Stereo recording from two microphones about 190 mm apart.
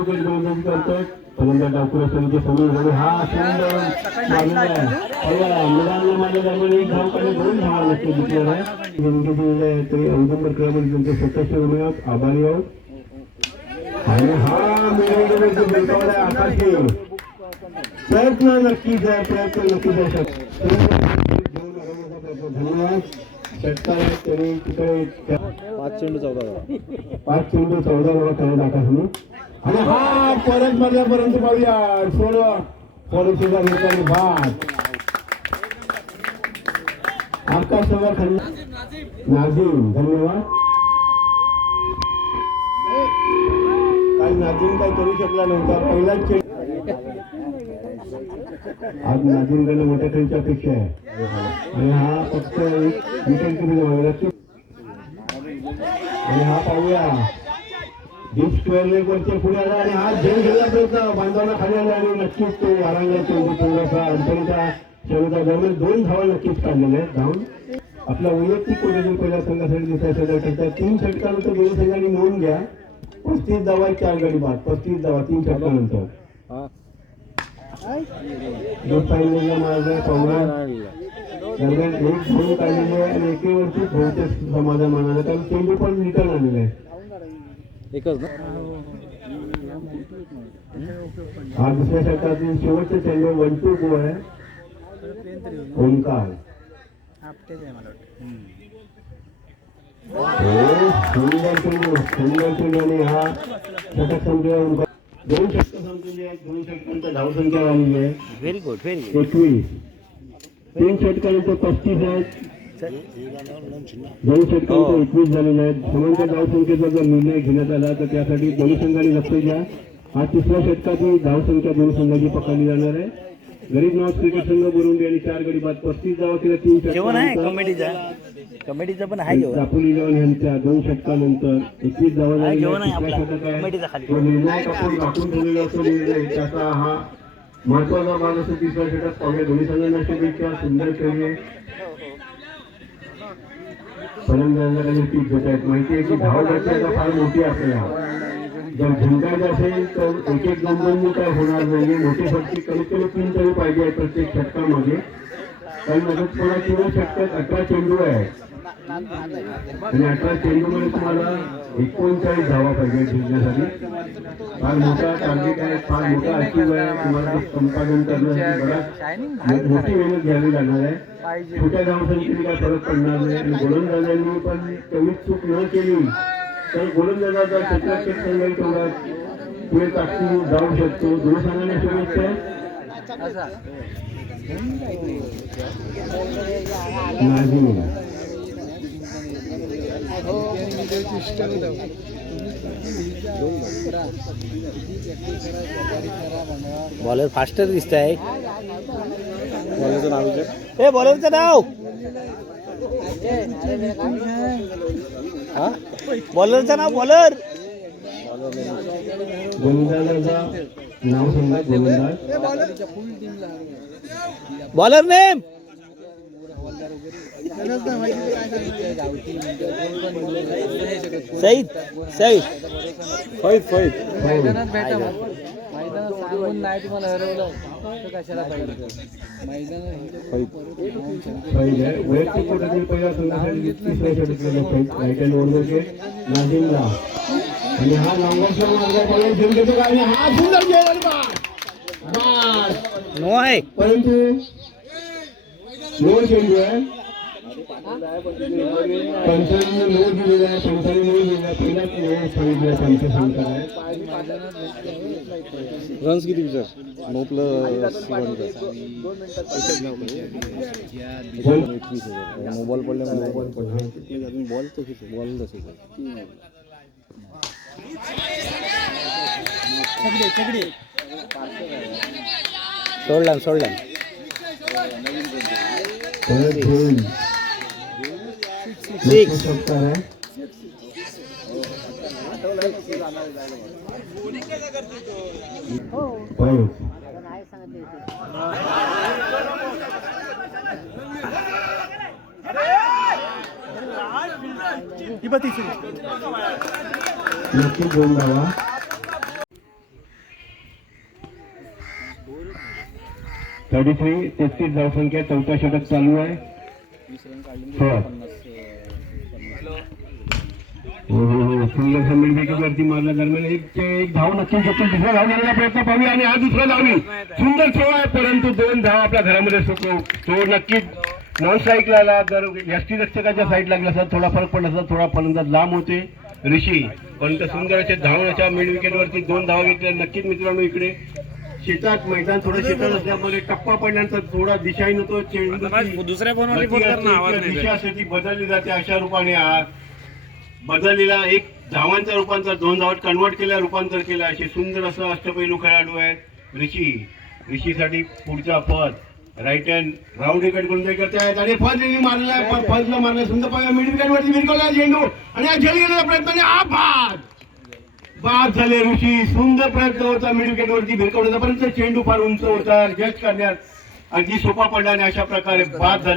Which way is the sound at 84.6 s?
45° left (ahead or behind).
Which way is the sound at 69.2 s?
45° left (ahead or behind).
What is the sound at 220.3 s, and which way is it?
A man's voice, 25° right (ahead or behind).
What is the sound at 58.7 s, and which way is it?
A man's voice, 45° left (ahead or behind).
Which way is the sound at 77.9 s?
35° left (ahead or behind).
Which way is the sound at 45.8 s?
45° left (ahead or behind).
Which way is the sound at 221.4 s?
35° right (ahead or behind).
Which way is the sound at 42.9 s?
45° left (ahead or behind).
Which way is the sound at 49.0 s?
45° left (ahead or behind).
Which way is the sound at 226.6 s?
55° right (ahead or behind).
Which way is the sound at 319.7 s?
45° right (ahead or behind).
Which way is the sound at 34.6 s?
75° right (ahead or behind).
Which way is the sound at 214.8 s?
25° right (ahead or behind).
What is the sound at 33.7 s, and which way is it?
A man's voice, 70° right (ahead or behind).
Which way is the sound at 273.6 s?
65° right (ahead or behind).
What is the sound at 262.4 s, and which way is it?
A man's voice, 55° left (ahead or behind).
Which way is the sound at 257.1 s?
50° left (ahead or behind).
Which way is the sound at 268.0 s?
55° right (ahead or behind).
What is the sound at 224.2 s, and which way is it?
Speech, 60° right (ahead or behind).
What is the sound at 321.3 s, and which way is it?
A man's voice, 50° right (ahead or behind).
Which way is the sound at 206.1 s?
60° right (ahead or behind).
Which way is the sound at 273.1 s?
10° left (ahead or behind).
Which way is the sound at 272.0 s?
65° right (ahead or behind).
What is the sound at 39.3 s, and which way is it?
A man's voice, 40° left (ahead or behind).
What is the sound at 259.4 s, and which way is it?
Speech, 55° right (ahead or behind).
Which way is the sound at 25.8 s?
30° left (ahead or behind).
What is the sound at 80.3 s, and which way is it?
A man's voice, 25° left (ahead or behind).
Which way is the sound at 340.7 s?
30° right (ahead or behind).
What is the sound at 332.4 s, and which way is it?
A man's voice, 50° right (ahead or behind).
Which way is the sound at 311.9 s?
50° right (ahead or behind).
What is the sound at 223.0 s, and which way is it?
Speech, 50° right (ahead or behind).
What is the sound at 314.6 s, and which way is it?
Speech, 35° right (ahead or behind).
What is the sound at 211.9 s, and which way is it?
Speech, 50° left (ahead or behind).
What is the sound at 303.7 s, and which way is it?
A man's voice, 65° right (ahead or behind).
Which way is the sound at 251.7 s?
50° left (ahead or behind).